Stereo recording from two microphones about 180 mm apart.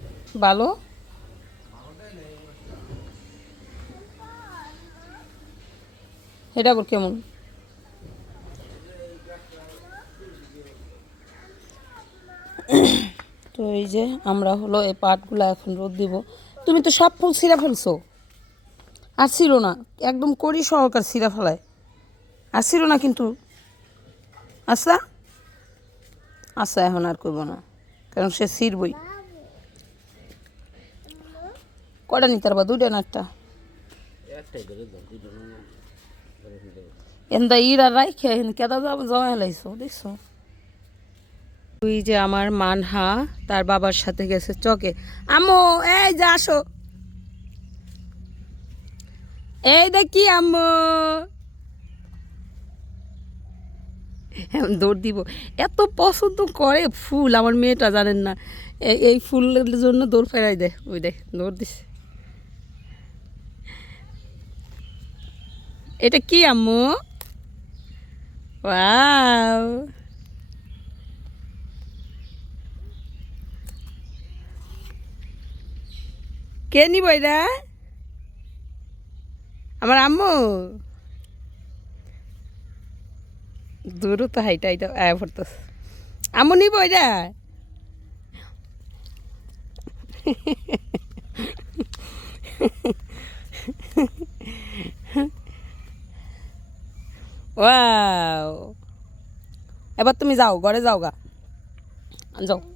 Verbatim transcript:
ভালো এটা আবার কেমন তো এই যে আমরা হলো এই পাটগুলো এখন রোদ দিব তুমি তো সব ফুল ছিঁড়া ফেলছো আর ছিল না একদম কড়ি সহকার ছিঁড়া ফেলায় আর ছিল না কিন্তু আচ্ছা আচ্ছা এখন আর করবো না কারণ সে ছিঁড়বই কটা নিতে পারবা দুইটা না একটা এন্দা ইরা রাইখে কেদা জমা হেলাইছো দেখছো তুই যে আমার মানহা তার বাবার সাথে গেছে চকে আম্মু এই যে আসো এই দেখি আম্মু দৌড় দিব এত পছন্দ করে ফুল আমার মেয়েটা জানেন না এই ফুলের জন্য দৌড় ফেরাই দেয় ওই দেখ দৌড় দিছে এটা কি আম্মু ওয়াও কে নিব এটা আমার আম্মু দূরও তো হাইটা হাইটা আয়া পড়তেছে আম্মু নিব এটা ওয়াও এবার তুমি যাও ঘরে যাও গা যাও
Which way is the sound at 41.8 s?
10° left (ahead or behind).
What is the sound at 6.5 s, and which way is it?
Speech, 25° left (ahead or behind).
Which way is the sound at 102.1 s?
20° left (ahead or behind).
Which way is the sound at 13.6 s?
35° left (ahead or behind).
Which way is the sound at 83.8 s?
10° left (ahead or behind).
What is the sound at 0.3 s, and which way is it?
Speech, 20° left (ahead or behind).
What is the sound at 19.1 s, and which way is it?
Speech, 25° left (ahead or behind).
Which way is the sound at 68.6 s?
10° left (ahead or behind).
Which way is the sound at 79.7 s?
15° left (ahead or behind).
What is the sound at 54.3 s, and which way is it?
Speech, 15° left (ahead or behind).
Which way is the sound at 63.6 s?
10° left (ahead or behind).